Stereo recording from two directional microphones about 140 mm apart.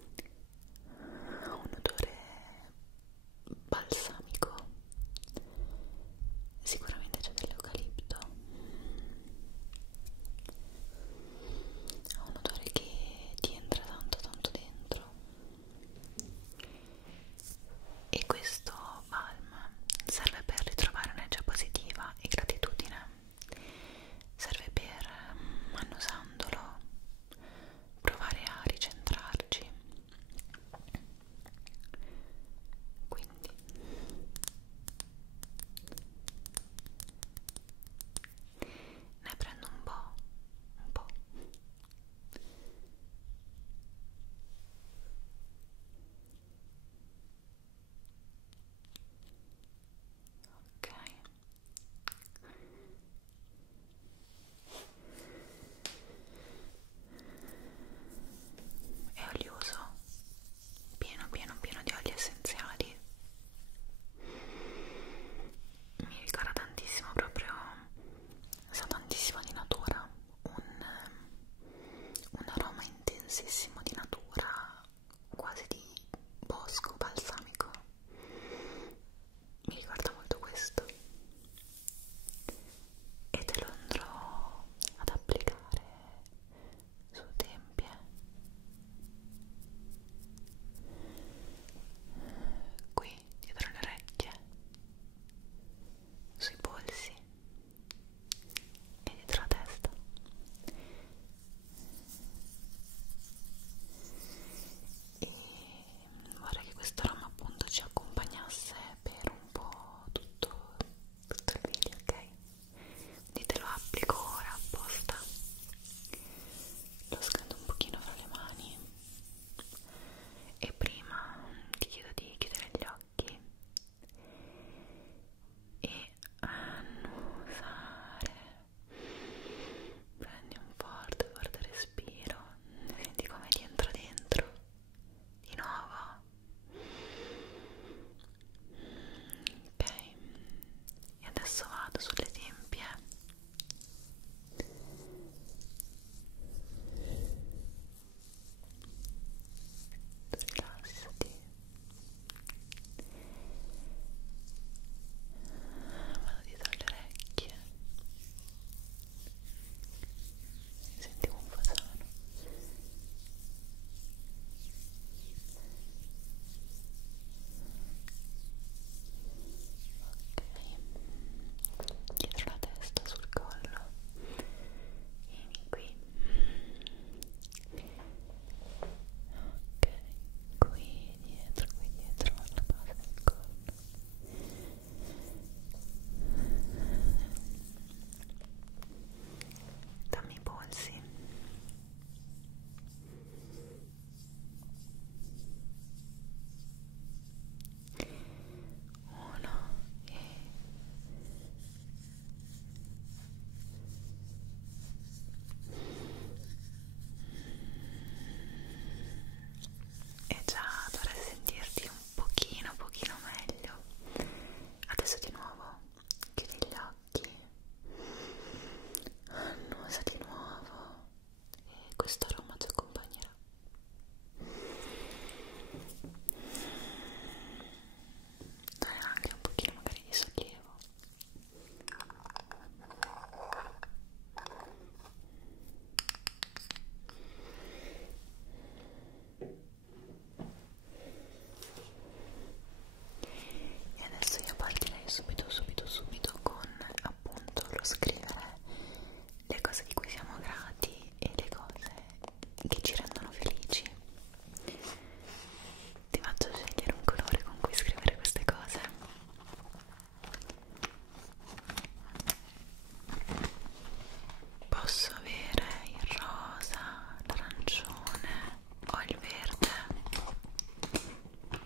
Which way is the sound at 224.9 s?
5° left (ahead or behind).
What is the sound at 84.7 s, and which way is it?
Whispering, 25° right (ahead or behind).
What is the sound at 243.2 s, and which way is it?
Whispering, 10° left (ahead or behind).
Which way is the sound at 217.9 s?
20° left (ahead or behind).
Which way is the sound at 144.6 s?
30° left (ahead or behind).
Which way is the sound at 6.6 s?
30° left (ahead or behind).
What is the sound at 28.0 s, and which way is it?
Whispering, 10° right (ahead or behind).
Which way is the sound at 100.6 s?
5° left (ahead or behind).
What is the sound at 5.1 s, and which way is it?
Squish, 30° left (ahead or behind).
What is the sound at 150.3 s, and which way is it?
Whispering, 20° left (ahead or behind).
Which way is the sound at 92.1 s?
5° left (ahead or behind).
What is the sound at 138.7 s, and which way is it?
Whispering, centre (ahead or behind).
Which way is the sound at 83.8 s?
Centre (ahead or behind).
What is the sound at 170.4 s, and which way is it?
Whispering, 30° left (ahead or behind).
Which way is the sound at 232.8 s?
10° left (ahead or behind).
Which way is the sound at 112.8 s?
5° left (ahead or behind).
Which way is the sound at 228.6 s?
25° left (ahead or behind).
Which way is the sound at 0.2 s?
15° left (ahead or behind).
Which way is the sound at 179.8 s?
50° right (ahead or behind).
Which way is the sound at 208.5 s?
30° right (ahead or behind).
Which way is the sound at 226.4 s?
15° left (ahead or behind).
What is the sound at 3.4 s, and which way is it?
Whispering, 35° left (ahead or behind).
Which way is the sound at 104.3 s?
10° left (ahead or behind).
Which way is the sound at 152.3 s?
30° left (ahead or behind).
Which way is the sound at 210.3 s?
15° right (ahead or behind).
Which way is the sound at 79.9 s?
20° left (ahead or behind).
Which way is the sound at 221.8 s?
35° left (ahead or behind).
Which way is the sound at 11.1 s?
30° left (ahead or behind).